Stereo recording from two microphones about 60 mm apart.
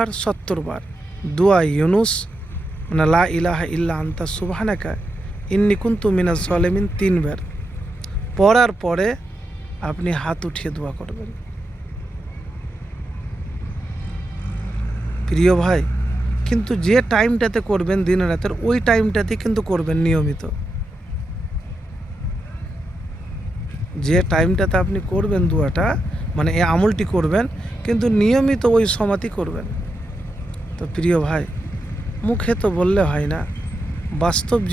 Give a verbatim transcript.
সত্তর বার দোয়া ইউনুস মানে লা ইলাহা ইল্লা আনতা সুবহানাকা ইন্নী কুনতু মিনাজ জালিমিন তিনবার পড়ার পরে আপনি হাত উঠিয়ে দোয়া করবেন। প্রিয় ভাই, কিন্তু যে টাইমটাতে করবেন দিন রাতের ওই টাইমটাতে কিন্তু করবেন নিয়মিত। যে টাইমটাতে আপনি করবেন দোয়াটা মানে এই আমলটি করবেন কিন্তু নিয়মিত ওই সময়টি করবেন। তো প্রিয় ভাই, মুখে তো বললে হয় না, বাস্তব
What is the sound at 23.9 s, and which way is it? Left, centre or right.
Speech, centre.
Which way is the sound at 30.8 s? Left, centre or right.
Centre.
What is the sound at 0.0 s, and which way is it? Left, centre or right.
Speech, centre.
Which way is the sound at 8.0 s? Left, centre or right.
Centre.